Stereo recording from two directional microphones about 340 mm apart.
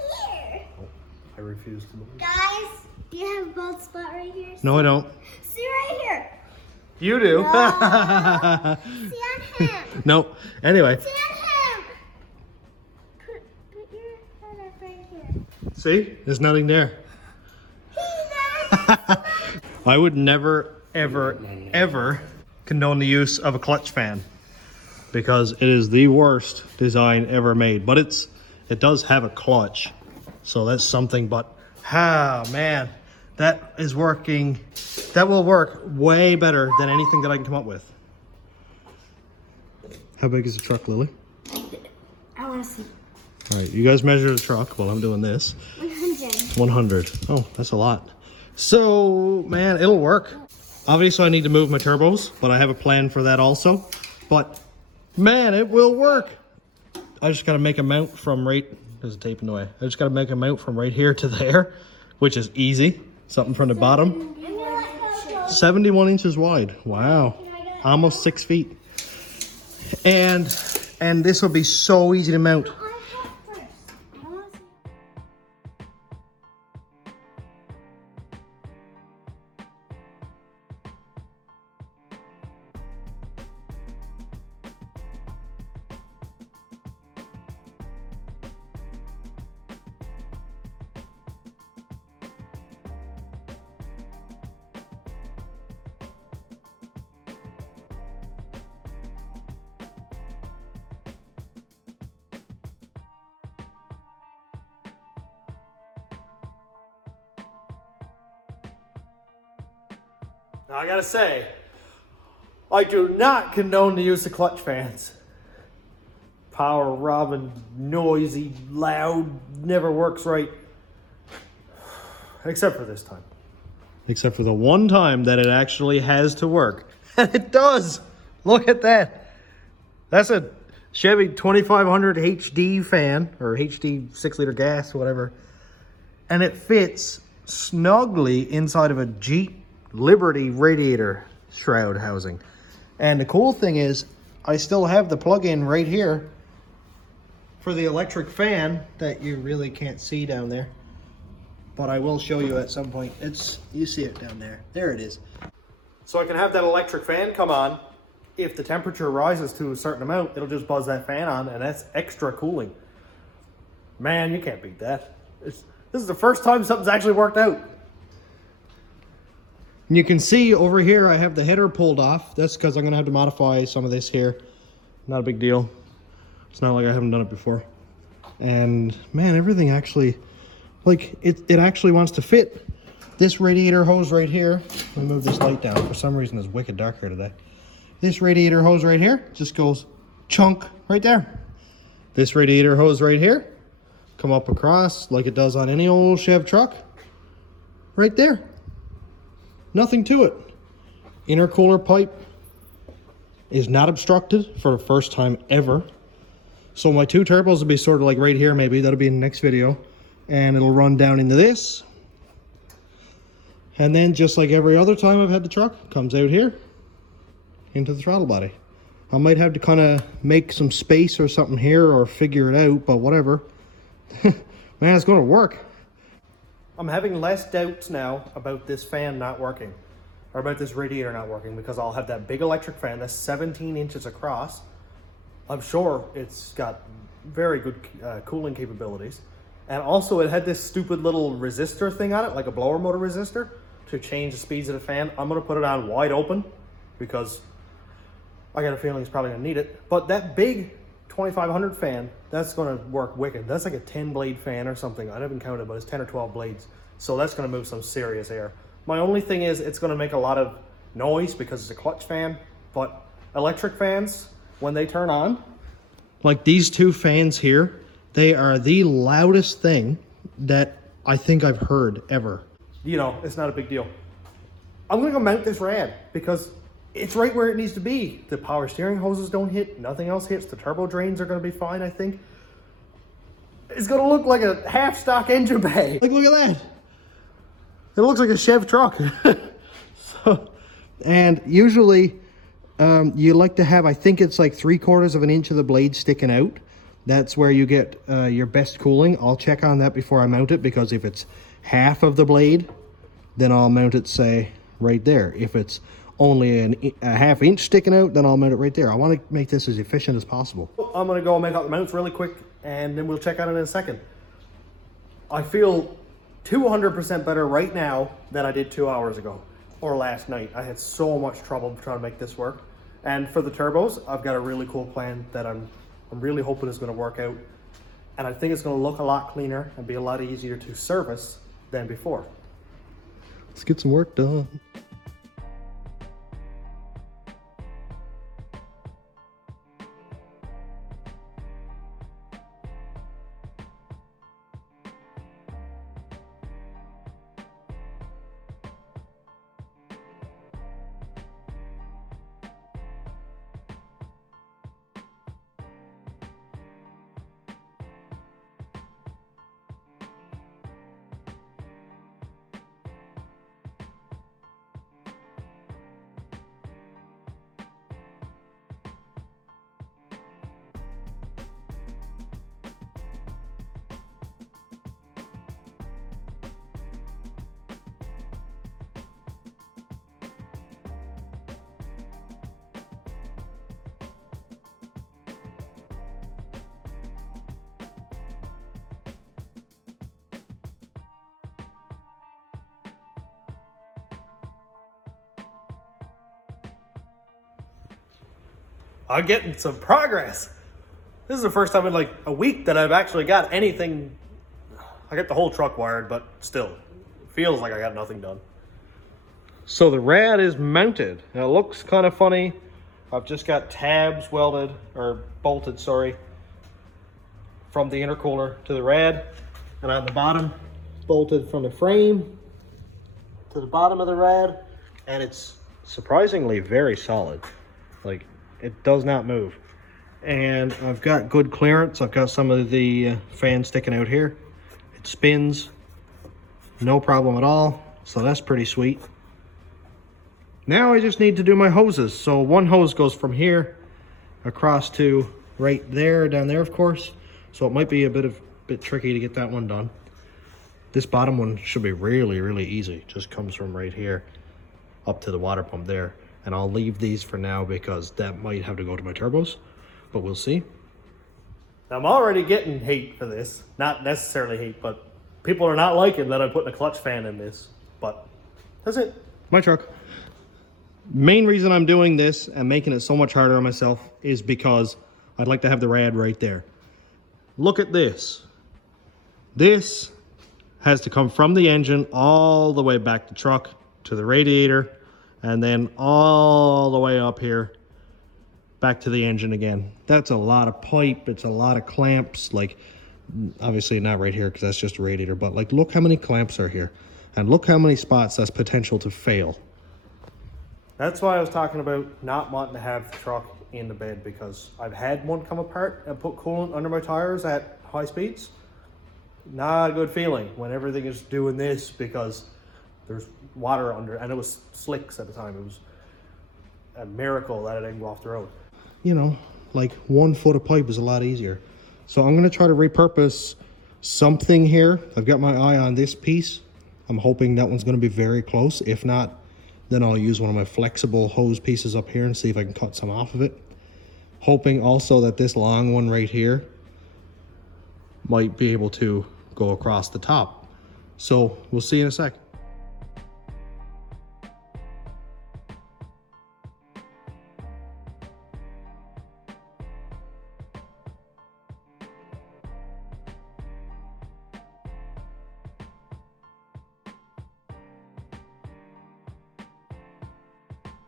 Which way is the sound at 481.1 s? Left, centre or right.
Centre.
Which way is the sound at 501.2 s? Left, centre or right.
Centre.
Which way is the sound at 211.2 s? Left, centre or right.
Left.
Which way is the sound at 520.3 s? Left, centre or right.
Left.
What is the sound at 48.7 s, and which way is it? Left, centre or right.
A man's voice, centre.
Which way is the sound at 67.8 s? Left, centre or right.
Left.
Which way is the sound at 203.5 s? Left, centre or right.
Centre.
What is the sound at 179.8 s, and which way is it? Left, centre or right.
A man's voice, left.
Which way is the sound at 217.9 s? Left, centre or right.
Left.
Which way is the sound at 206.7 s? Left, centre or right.
Centre.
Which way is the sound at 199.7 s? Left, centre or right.
Centre.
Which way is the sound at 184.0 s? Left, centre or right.
Centre.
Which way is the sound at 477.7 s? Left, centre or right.
Centre.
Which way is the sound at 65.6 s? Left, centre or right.
Left.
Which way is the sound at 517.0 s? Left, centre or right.
Centre.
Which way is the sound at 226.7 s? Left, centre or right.
Centre.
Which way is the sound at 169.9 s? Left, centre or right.
Left.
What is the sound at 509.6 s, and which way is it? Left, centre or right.
Speech, centre.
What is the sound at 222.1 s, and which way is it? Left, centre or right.
Speech, left.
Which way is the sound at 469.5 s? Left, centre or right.
Left.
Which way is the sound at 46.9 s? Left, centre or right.
Right.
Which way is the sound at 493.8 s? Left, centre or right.
Left.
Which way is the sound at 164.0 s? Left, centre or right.
Centre.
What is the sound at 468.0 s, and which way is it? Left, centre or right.
A man's voice, centre.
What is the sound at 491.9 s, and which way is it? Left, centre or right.
Speech, left.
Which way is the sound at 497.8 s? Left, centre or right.
Left.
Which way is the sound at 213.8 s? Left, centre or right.
Left.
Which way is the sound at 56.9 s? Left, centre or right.
Left.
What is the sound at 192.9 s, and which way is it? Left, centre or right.
Speech, centre.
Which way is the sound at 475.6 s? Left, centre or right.
Left.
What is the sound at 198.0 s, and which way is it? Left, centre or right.
Speech, centre.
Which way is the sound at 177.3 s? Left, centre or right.
Centre.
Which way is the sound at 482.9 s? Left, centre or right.
Centre.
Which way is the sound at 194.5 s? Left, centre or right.
Centre.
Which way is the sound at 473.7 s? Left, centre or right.
Left.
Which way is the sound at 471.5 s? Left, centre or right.
Left.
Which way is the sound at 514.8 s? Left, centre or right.
Centre.